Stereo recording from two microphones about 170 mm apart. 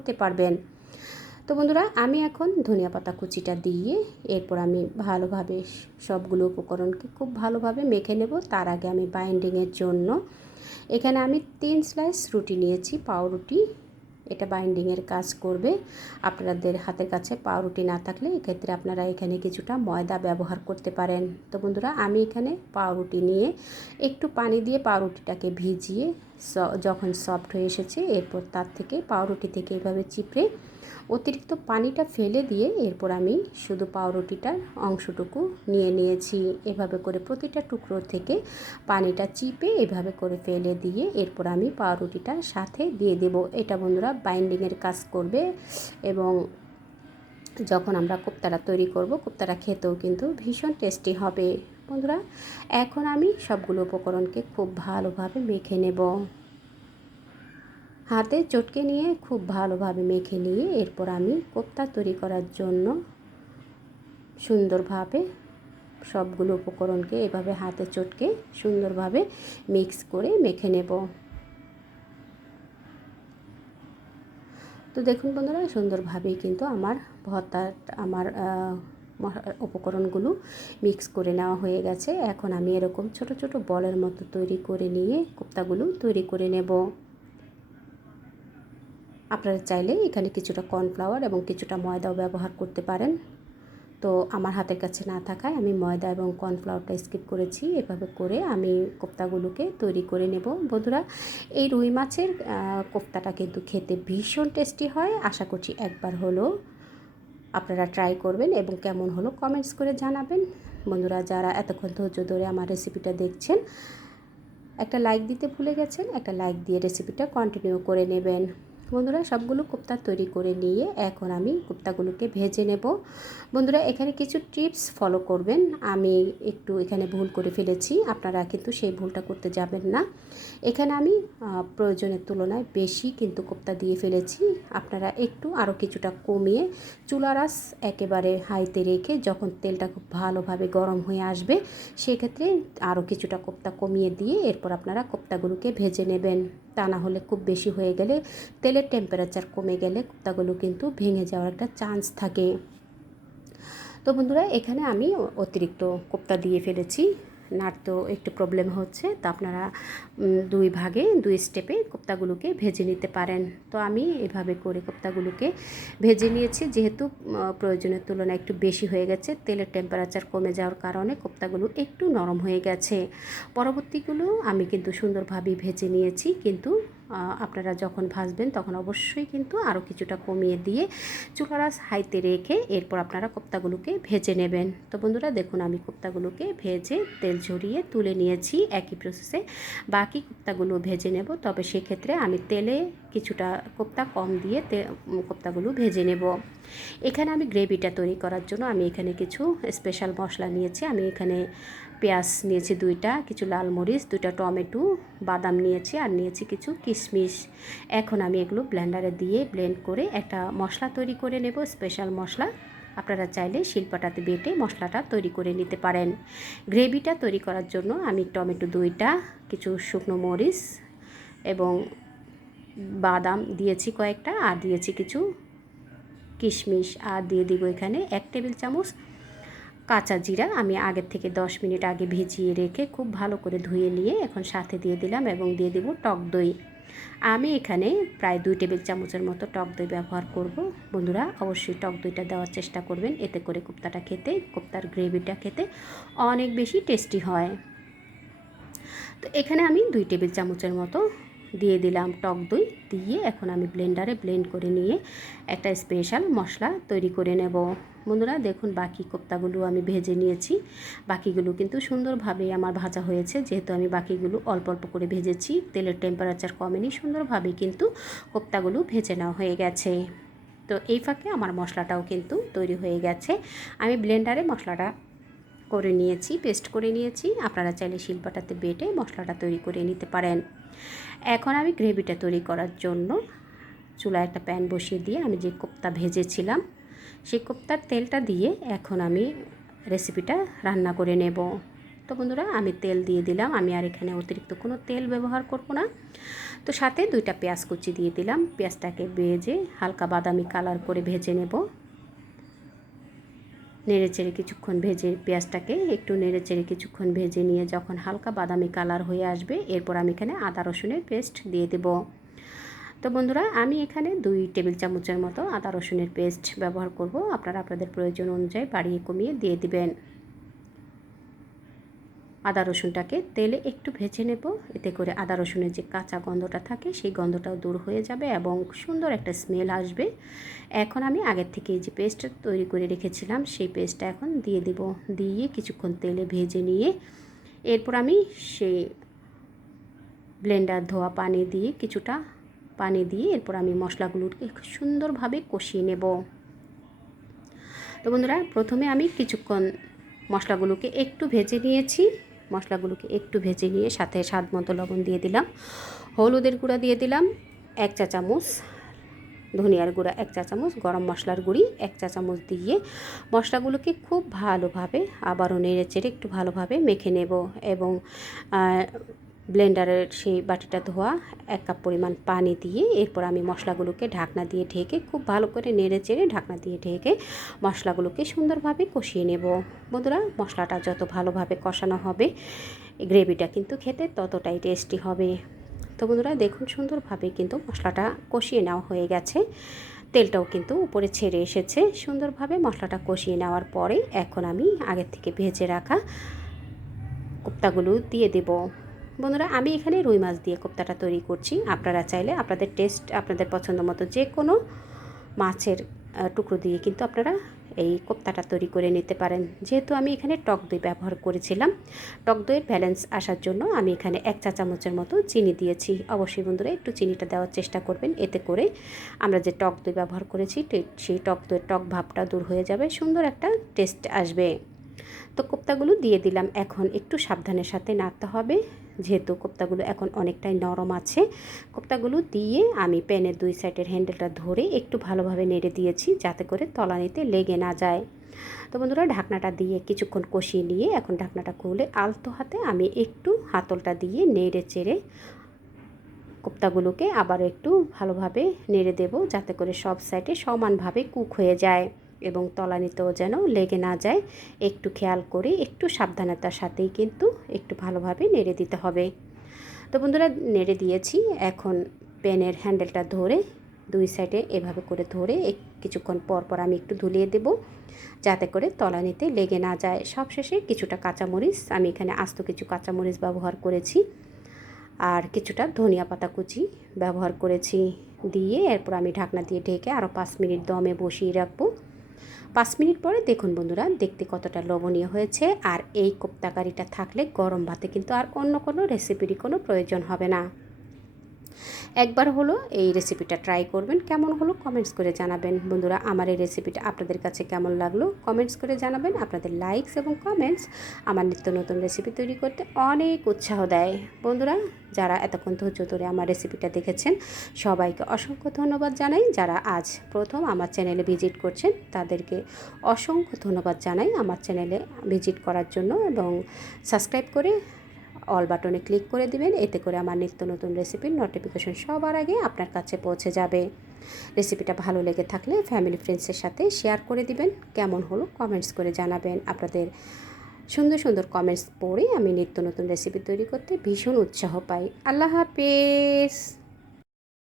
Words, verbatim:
করতে পারবেন। তো বন্ধুরা আমি এখন ধনিয়া পাতা কুচিটা দিয়ে এরপর আমি ভালোভাবে সবগুলো উপকরণকে খুব ভালোভাবে মেখে নেব। তার আগে আমি বাইন্ডিংয়ের জন্য এখানে আমি তিন স্লাইস রুটি নিয়েছি, পাউরুটি। এটা বাইন্ডিংয়ের কাজ করবে। আপনাদের হাতের কাছে পাউরুটি না থাকলে এক্ষেত্রে আপনারা এখানে কিছুটা ময়দা ব্যবহার করতে পারেন। তো বন্ধুরা আমি এখানে পাউরুটি নিয়ে একটু পানি দিয়ে পাউরুটিটাকে ভিজিয়ে যখন সফট হয়ে এসেছে এরপর তার থেকে পাউরুটি থেকে এভাবে চিপড়ে অতিরিক্ত পানিটা ফেলে দিয়ে এরপর আমি শুধু পাউরুটিটার অংশটুকু নিয়ে নিয়েছি। এভাবে করে প্রতিটা টুকরো থেকে পানিটা চিপে এভাবে করে ফেলে দিয়ে এরপর আমি পাউরুটিটার সাথে দিয়ে দেব। এটা বন্ধুরা বাইন্ডিংয়ের কাজ করবে এবং যখন আমরা কোপ্তাটা তৈরি করব কোপ্তাটা খেতেও কিন্তু ভীষণ টেস্টি হবে। বন্ধুরা এখন আমি সবগুলো উপকরণকে খুব ভালোভাবে মেখে নেব। হাতে চটকে নিয়ে খুব ভালোভাবে মেখে নিয়ে এরপর আমি কোপ্তা তৈরি করার জন্য সুন্দরভাবে সবগুলো উপকরণকে এভাবে হাতে চটকে সুন্দরভাবে মিক্স করে মেখে নেব। তো দেখুন বন্ধুরা সুন্দরভাবেই কিন্তু আমার ভর্তা আমার উপকরণগুলো মিক্স করে নেওয়া হয়ে গেছে। এখন আমি এরকম ছোট ছোট বলের মতো তৈরি করে নিয়ে কোপ্তাগুলো তৈরি করে নেব। আপনারা চাইলে এখানে কিছুটা কর্নফ্লাওয়ার এবং কিছুটা ময়দাও ব্যবহার করতে পারেন। তো আমার হাতের কাছে না থাকায় আমি ময়দা এবং কর্নফ্লাওয়ারটা স্কিপ করেছি। এভাবে করে আমি কোপ্তাগুলোকে তৈরি করে নেব। বন্ধুরা এই রুই মাছের কোপ্তাটা কিন্তু খেতে ভীষণ টেস্টি হয়। আশা করছি একবার হলো আপনারা ট্রাই করবেন এবং কেমন হলো কমেন্টস করে জানাবেন। বন্ধুরা যারা এতক্ষণ ধৈর্য ধরে আমার রেসিপিটা দেখছেন একটা লাইক দিতে ভুলে গেছেন, একটা লাইক দিয়ে রেসিপিটা কন্টিনিউ করে নেবেন। বন্ধুরা সবগুলো কোপ্তা তৈরি করে নিয়ে এখন আমি কোপ্তাগুলোকে ভেজে নেব। বন্ধুরা এখানে কিছু টিপস ফলো করবেন। আমি একটু এখানে ভুল করে ফেলেছি, আপনারা কিন্তু সেই ভুলটা করতে যাবেন না। এখানে আমি প্রয়োজনের তুলনায় বেশি কিন্তু কোপ্তা দিয়ে ফেলেছি। আপনারা একটু আরও কিছুটা কমিয়ে চুলার আঁচ একেবারে হাইতে রেখে যখন তেলটা খুব ভালোভাবে গরম হয়ে আসবে সেক্ষেত্রে আরও কিছুটা কোপ্তা কমিয়ে দিয়ে এরপর আপনারা কোপ্তাগুলোকে ভেজে নেবেন। তা না হলে খুব বেশি হয়ে গেলে তেলের টেম্পারেচার কমে গেলে কোপ্তাগুলো কিন্তু ভেঙে যাওয়ার একটা চান্স থাকে। তো বন্ধুরা এখানে আমি অতিরিক্ত কোপ্তা দিয়ে ফেলেছি, নাড়তেও একটু প্রবলেম হচ্ছে। তো আপনারা দুই ভাগে দুই স্টেপে কোপ্তাগুলোকে ভেজে নিতে পারেন। তো আমি এভাবে করে কোপ্তাগুলোকে ভেজে নিয়েছি। যেহেতু প্রয়োজনের তুলনায় একটু বেশি হয়ে গেছে, তেলের টেম্পারেচার কমে যাওয়ার কারণে কোপ্তাগুলো একটু নরম হয়ে গেছে। পরবর্তীগুলো আমি কিন্তু সুন্দরভাবেই ভেজে নিয়েছি, কিন্তু আপনারা যখন ভাজবেন তখন অবশ্যই কিন্তু আরও কিছুটা কমিয়ে দিয়ে চুলার আঁচ হাইতে রেখে এরপর আপনারা কোপ্তাগুলোকে ভেজে নেবেন। তো বন্ধুরা দেখুন আমি কোপ্তাগুলোকে ভেজে তেল ঝরিয়ে তুলে নিয়েছি। একই প্রসেসে বাকি কোপ্তাগুলো ভেজে নেব, তবে সেক্ষেত্রে আমি তেলে কিছুটা কোপ্তা কম দিয়ে কোপ্তাগুলো ভেজে নেব। এখানে আমি গ্রেভিটা তৈরি করার জন্য আমি এখানে কিছু স্পেশাল মশলা নিয়েছি। আমি এখানে পেঁয়াজ নিয়েছি দুইটা, কিছু লাল মরিচ, দুইটা টমেটো, বাদাম নিয়েছি আর নিয়েছি কিছু কিশমিশ। এখন আমি এগুলো ব্লেন্ডারে দিয়ে ব্লেন্ড করে একটা মশলা তৈরি করে নেব, স্পেশাল মশলা। আপনারা চাইলে শিলপাটাতে বেটে মশলাটা তৈরি করে নিতে পারেন। গ্রেভিটা তৈরি করার জন্য আমি টমেটো দুইটা, কিছু শুকনো মরিচ এবং বাদাম দিয়েছি কয়েকটা, আর দিয়েছি কিছু কিশমিশ, আর দিয়ে দিব এখানে এক টেবিল চামচ কাঁচা জিরা। আমি আগের থেকে দশ মিনিট আগে ভিজিয়ে রেখে খুব ভালো করে ধুয়ে নিয়ে এখন সাথে দিয়ে দিলাম এবং দিয়ে দেব টক দই। আমি এখানে প্রায় দুই টেবিল চামচের মতো টক দই ব্যবহার করব। বন্ধুরা অবশ্যই টক দইটা দেওয়ার চেষ্টা করবেন, এতে করে কোপ্তাটা খেতে, কোপ্তার গ্রেভিটা খেতে অনেক বেশি টেস্টি হয়। তো এখানে আমি দুই টেবিল চামচের মতো দিয়ে দিলাম টক দই। দিয়ে এখন আমি ব্লেন্ডারে ব্লেন্ড করে নিয়ে একটা স্পেশাল মশলা তৈরি করে নেব। বন্ধুরা দেখুন বাকি কোপ্তাগুলো আমি ভেজে নিয়েছি। বাকিগুলো কিন্তু সুন্দরভাবে আমার ভাজা হয়েছে, যেহেতু আমি বাকিগুলো অল্প অল্প করে ভেজেছি। তেলের টেম্পারেচার কমেনি, সুন্দরভাবে কিন্তু কোপ্তাগুলো ভেজে নেওয়া হয়ে গেছে। তো এই ফাঁকে আমার মশলাটাও কিন্তু তৈরি হয়ে গেছে। আমি ব্লেন্ডারে মশলাটা করে নিয়েছি, পেস্ট করে নিয়েছি। আপনারা চাইলে শিলপাটাতে বেটে মশলাটা তৈরি করে নিতে পারেন। এখন আমি গ্রেভিটা তৈরি করার জন্য চুলায় একটা প্যান বসিয়ে দিয়ে আমি যে কোপ্তা ভেজেছিলাম সেই কোপ্তার তেলটা দিয়ে এখন আমি রেসিপিটা রান্না করে নেব। তো বন্ধুরা আমি তেল দিয়ে দিলাম, আমি আর এখানে অতিরিক্ত কোনো তেল ব্যবহার করব না। তো সাথে দুইটা পেঁয়াজ কুচি দিয়ে দিলাম, পেঁয়াজটাকে ভেজে হালকা বাদামি কালার করে ভেজে নেব। নেড়ে চেড়ে কিছুক্ষণ ভেজে পেঁয়াজটাকে একটু নেড়ে চেড়ে কিছুক্ষণ ভেজে নিয়ে যখন হালকা বাদামি কালার হয়ে আসবে এরপর আমি এখানে আদা রসুনের পেস্ট দিয়ে দেব। তো বন্ধুরা আমি এখানে দুই টেবিল চামচের মতো আদা রসুনের পেস্ট ব্যবহার করব, আপনারা আপনাদের প্রয়োজন অনুযায়ী বাড়িয়ে কমিয়ে দিয়ে দিবেন। আদা রসুনটাকে তেলে একটু ভেজে নেব, এতে করে আদা রসুনের যে কাঁচা গন্ধটা থাকে সেই গন্ধটাও দূর হয়ে যাবে এবং সুন্দর একটা স্মেল আসবে। এখন আমি আগের থেকে যে পেস্ট তৈরি করে রেখেছিলাম সেই পেস্টটা এখন দিয়ে দেব, দিয়ে কিছুক্ষণ তেলে ভেজে নিয়ে এরপর আমি সেই ব্লেন্ডার ধোয়া পানি দিয়ে কিছুটা পানি দিয়ে এরপর আমি মশলাগুলোকে সুন্দরভাবে কষিয়ে নেব। তো বন্ধুরা প্রথমে আমি কিছুক্ষণ মশলাগুলোকে একটু ভেজে নিয়েছি, মশলাগুলোকে একটু ভেজে নিয়ে সাথে স্বাদ মতো লবণ দিয়ে দিলাম, হলুদের গুঁড়া দিয়ে দিলাম এক চা চামচ, ধনিয়ার গুঁড়া এক চা চামচ, গরম মশলার গুঁড়ি এক চা চামচ দিয়ে মশলাগুলোকে খুব ভালোভাবে আবারও নেড়ে চেড়ে একটু ভালোভাবে মেখে নেব এবং ব্লেন্ডারের সেই বাটিটা ধোয়া এক কাপ পরিমাণ পানি দিয়ে এরপর আমি মশলাগুলোকে ঢাকনা দিয়ে ঢেকে খুব ভালো করে নেড়ে চেড়ে ঢাকনা দিয়ে ঢেকে মশলাগুলোকে সুন্দরভাবে কষিয়ে নেব। বন্ধুরা মশলাটা যত ভালোভাবে কষানো হবে গ্রেভিটা কিন্তু খেতে ততটাই টেস্টি হবে। তো বন্ধুরা দেখুন সুন্দরভাবে কিন্তু মশলাটা কষিয়ে নেওয়া হয়ে গেছে, তেলটাও কিন্তু উপরে ছেড়ে এসেছে। সুন্দরভাবে মশলাটা কষিয়ে নেওয়ার পরে এখন আমি আগের থেকে ভেজে রাখা কোপ্তাগুলো দিয়ে দেব। বন্ধুরা আমি এখানে রুই মাছ দিয়ে কোপ্তাটা তৈরি করছি, আপনারা চাইলে আপনাদের টেস্ট আপনাদের পছন্দ মতো যে কোনো মাছের টুকরো দিয়ে কিন্তু আপনারা এই কোপ্তাটা তৈরি করে নিতে পারেন। যেহেতু আমি এখানে টক দই ব্যবহার করেছিলাম, টক দইয়ের ব্যালেন্স আসার জন্য আমি এখানে এক চা চামচের মতো চিনি দিয়েছি। অবশ্যই বন্ধুরা একটু চিনিটা দেওয়ার চেষ্টা করবেন, এতে করে আমরা যে টক দই ব্যবহার করেছি সেই টক দইয়ের টক ভাবটা দূর হয়ে যাবে, সুন্দর একটা টেস্ট আসবে। তো কোপ্তাগুলো দিয়ে দিলাম, এখন একটু সাবধানের সাথে নাড়তে হবে যেহেতু কোপ্তাগুলো এখন অনেকটাই নরম আছে। কোপ্তাগুলো দিয়ে আমি প্যানের দুই সাইডের হ্যান্ডেলটা ধরে একটু ভালোভাবে নেড়ে দিয়েছি যাতে করে তলানিতে লেগে না যায়। তো বন্ধুরা ঢাকনাটা দিয়ে কিছুক্ষণ কষিয়ে নিয়ে এখন ঢাকনাটা খুলে আলতো হাতে আমি একটু হাতলটা দিয়ে নেড়ে চেড়ে কোপ্তাগুলোকে আবার একটু ভালোভাবে নেড়ে দেব যাতে করে সব সাইডে সমানভাবে কুক হয়ে যায় এবং তলানিতেও যেন লেগে না যায়। একটু খেয়াল করে একটু সাবধানতার সাথেই কিন্তু একটু ভালোভাবে নেড়ে দিতে হবে। তো বন্ধুরা নেড়ে দিয়েছি, এখন প্যানের হ্যান্ডেলটা ধরে দুই সাইডে এভাবে করে ধরে কিছুক্ষণ পর পর আমি একটু ধুলিয়ে দেব যাতে করে তলানিতে লেগে না যায়। সবশেষে কিছুটা কাঁচামরিচ, আমি এখানে আস্ত কিছু কাঁচামরিচ ব্যবহার করেছি আর কিছুটা ধনিয়া পাতা কুচি ব্যবহার করেছি দিয়ে এরপর আমি ঢাকনা দিয়ে ঢেকে আরও পাঁচ মিনিট দমে বসিয়ে রাখবো। পাঁচ মিনিট পরে দেখুন বন্ধুরা দেখতে কতটা লোভনীয় হয়েছে। আর এই কোপ্তা কারিটা থাকলে গরম ভাতে কিন্তু আর অন্য কোনো রেসিপিরই কোনো প্রয়োজন হবে না। একবার হলো এই রেসিপিটা ট্রাই করবেন, কেমন হলো কমেন্টস করে জানাবেন। বন্ধুরা আমার এই রেসিপিটা আপনাদের কাছে কেমন লাগলো কমেন্টস করে জানাবেন। আপনাদের লাইকস এবং কমেন্টস আমার নিত্য নতুন রেসিপি তৈরি করতে অনেক উৎসাহ দেয়। বন্ধুরা যারা এতক্ষণ ধৈর্য ধরে আমার রেসিপিটা দেখেছেন সবাইকে অসংখ্য ধন্যবাদ জানাই। যারা আজ প্রথম আমার চ্যানেলে ভিজিট করছেন তাদেরকে অসংখ্য ধন্যবাদ জানাই আমার চ্যানেলে ভিজিট করার জন্য এবং সাবস্ক্রাইব করে অল বাটনে ক্লিক করে দিবেন, এতে করে আমার নিত্য নতুন রেসিপির নোটিফিকেশন সবার আগে আপনার কাছে পৌঁছে যাবে। রেসিপিটা ভালো লেগে থাকলে ফ্যামিলি ফ্রেন্ডসের সাথে শেয়ার করে দিবেন, কেমন হলো কমেন্টস করে জানাবেন। আপনাদের সুন্দর সুন্দর কমেন্টস পড়ে আমি নিত্য নতুন রেসিপি তৈরি করতে ভীষণ উৎসাহ পাই। আল্লাহ হাফেজ।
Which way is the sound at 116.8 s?
15° right (ahead or behind).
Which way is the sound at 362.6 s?
5° right (ahead or behind).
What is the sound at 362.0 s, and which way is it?
A woman's voice, 15° left (ahead or behind).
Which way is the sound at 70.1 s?
15° right (ahead or behind).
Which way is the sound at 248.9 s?
10° right (ahead or behind).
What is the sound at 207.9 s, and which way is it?
A woman's voice, 10° right (ahead or behind).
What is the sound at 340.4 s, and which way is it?
A woman's voice, 5° right (ahead or behind).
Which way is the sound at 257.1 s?
10° right (ahead or behind).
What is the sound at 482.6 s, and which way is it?
A woman's voice, 15° right (ahead or behind).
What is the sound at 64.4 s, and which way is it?
A woman's voice, 15° right (ahead or behind).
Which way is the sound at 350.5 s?
5° right (ahead or behind).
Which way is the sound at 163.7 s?
10° right (ahead or behind).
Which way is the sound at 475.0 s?
15° right (ahead or behind).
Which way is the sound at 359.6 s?
5° right (ahead or behind).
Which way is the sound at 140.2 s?
15° right (ahead or behind).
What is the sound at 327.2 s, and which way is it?
A woman's voice, 5° right (ahead or behind).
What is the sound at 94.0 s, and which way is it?
A woman's voice, 15° right (ahead or behind).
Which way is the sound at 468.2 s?
15° right (ahead or behind).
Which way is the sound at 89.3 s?
15° right (ahead or behind).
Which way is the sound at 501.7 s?
5° left (ahead or behind).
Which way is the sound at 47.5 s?
15° right (ahead or behind).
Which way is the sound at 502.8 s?
15° right (ahead or behind).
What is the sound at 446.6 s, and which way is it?
A woman's voice, 10° right (ahead or behind).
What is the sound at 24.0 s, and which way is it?
A woman's voice, 20° right (ahead or behind).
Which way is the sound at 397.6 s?
10° right (ahead or behind).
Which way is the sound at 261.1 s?
10° right (ahead or behind).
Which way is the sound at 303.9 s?
5° right (ahead or behind).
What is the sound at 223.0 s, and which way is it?
A woman's voice, 5° right (ahead or behind).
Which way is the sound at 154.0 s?
15° right (ahead or behind).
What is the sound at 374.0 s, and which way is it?
A woman's voice, 5° right (ahead or behind).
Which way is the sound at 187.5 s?
10° right (ahead or behind).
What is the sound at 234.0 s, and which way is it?
A woman's voice, 10° right (ahead or behind).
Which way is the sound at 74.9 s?
15° right (ahead or behind).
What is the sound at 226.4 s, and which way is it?
A woman's voice, 5° right (ahead or behind).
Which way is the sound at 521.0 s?
15° right (ahead or behind).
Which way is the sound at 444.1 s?
10° right (ahead or behind).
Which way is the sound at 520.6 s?
5° left (ahead or behind).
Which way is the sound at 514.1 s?
15° right (ahead or behind).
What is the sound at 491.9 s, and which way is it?
A woman's voice, 20° right (ahead or behind).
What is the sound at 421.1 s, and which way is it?
A woman's voice, 5° right (ahead or behind).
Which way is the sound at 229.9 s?
10° right (ahead or behind).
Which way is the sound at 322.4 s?
10° right (ahead or behind).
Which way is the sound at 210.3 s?
10° right (ahead or behind).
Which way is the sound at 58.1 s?
15° right (ahead or behind).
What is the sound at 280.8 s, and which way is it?
A woman's voice, 5° right (ahead or behind).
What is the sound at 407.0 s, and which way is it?
A woman's voice, 10° right (ahead or behind).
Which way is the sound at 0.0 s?
20° right (ahead or behind).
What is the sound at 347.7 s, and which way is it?
A woman's voice, 10° right (ahead or behind).